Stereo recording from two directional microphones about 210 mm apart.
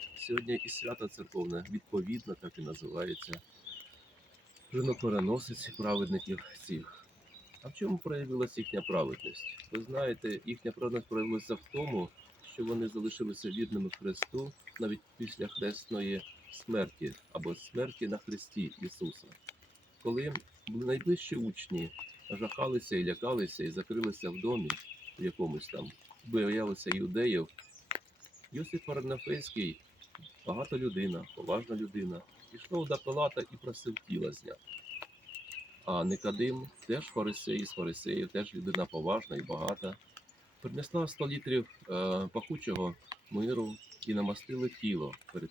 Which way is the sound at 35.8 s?
5° right (ahead or behind).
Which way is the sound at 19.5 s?
15° left (ahead or behind).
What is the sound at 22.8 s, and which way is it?
Speech, 5° right (ahead or behind).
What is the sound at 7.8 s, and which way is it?
Speech, 5° right (ahead or behind).